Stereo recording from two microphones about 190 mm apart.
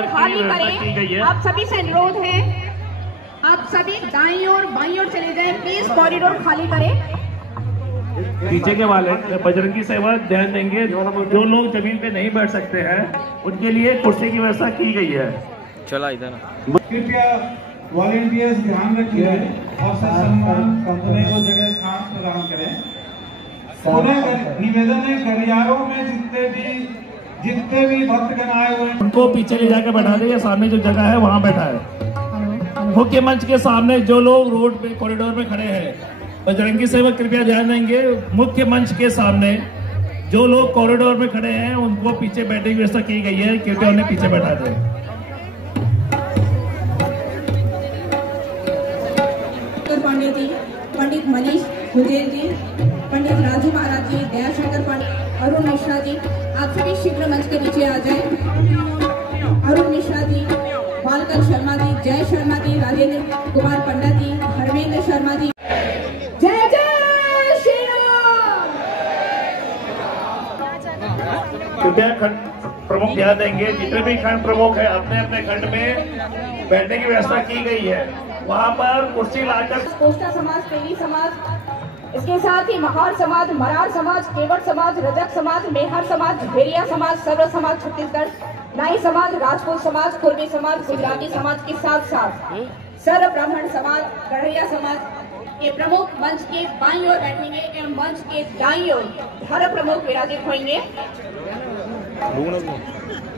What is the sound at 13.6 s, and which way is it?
A man's voice, 30° left (ahead or behind).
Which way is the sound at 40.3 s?
45° right (ahead or behind).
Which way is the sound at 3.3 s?
55° right (ahead or behind).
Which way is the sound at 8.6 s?
25° left (ahead or behind).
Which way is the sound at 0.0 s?
30° right (ahead or behind).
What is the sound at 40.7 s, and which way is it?
A man's voice, 45° right (ahead or behind).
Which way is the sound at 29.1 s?
30° left (ahead or behind).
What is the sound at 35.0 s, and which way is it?
A man's voice, 60° right (ahead or behind).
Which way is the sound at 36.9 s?
45° right (ahead or behind).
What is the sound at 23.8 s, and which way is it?
A man's voice, 45° right (ahead or behind).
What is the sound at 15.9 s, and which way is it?
A man's voice, 10° right (ahead or behind).